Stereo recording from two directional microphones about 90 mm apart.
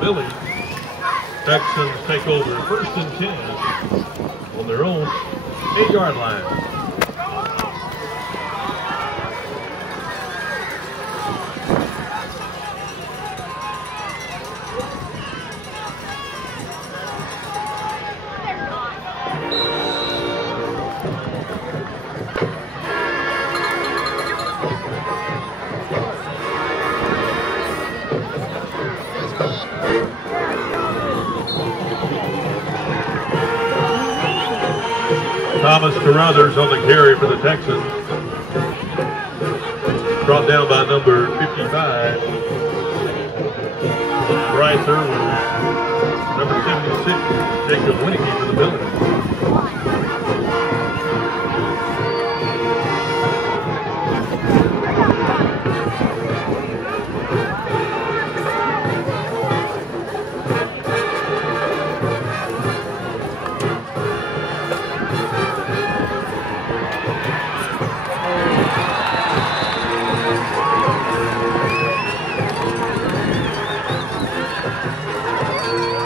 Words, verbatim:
Billy. Texans take over first and ten on their own eight-yard line. Thomas Carruthers on the carry for the Texans. Brought down by number fifty-five. Bryce Irwin. Number seventy-six, Jacob Winnicky for the Billies.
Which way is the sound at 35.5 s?
15° left (ahead or behind).